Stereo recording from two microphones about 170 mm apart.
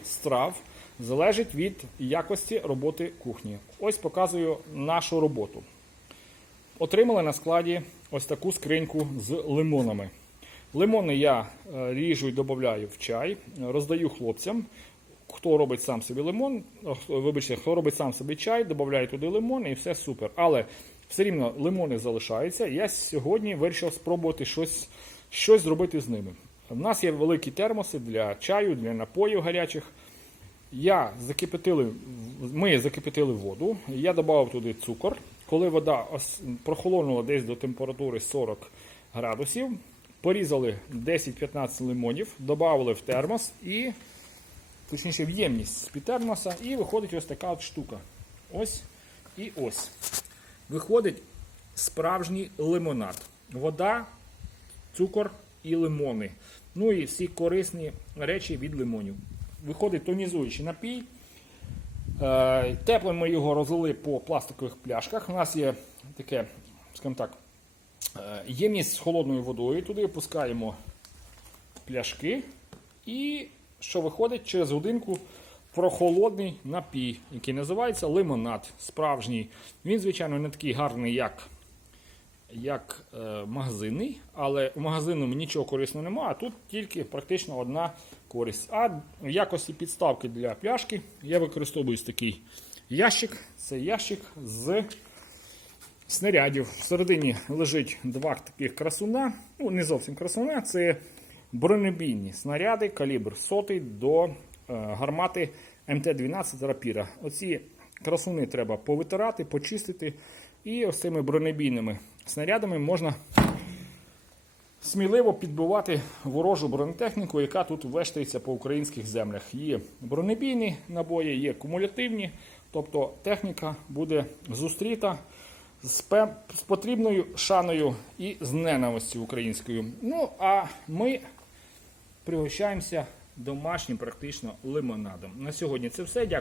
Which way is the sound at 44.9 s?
20° left (ahead or behind).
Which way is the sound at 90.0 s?
5° left (ahead or behind).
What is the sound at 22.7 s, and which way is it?
Speech, 10° left (ahead or behind).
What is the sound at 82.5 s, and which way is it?
Speech, centre (ahead or behind).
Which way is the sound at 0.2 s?
10° left (ahead or behind).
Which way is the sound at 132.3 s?
5° left (ahead or behind).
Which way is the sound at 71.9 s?
10° left (ahead or behind).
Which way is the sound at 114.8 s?
5° left (ahead or behind).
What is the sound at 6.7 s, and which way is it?
Speech, 10° left (ahead or behind).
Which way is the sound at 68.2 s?
10° left (ahead or behind).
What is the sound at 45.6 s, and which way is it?
Speech, 10° left (ahead or behind).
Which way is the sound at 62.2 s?
10° left (ahead or behind).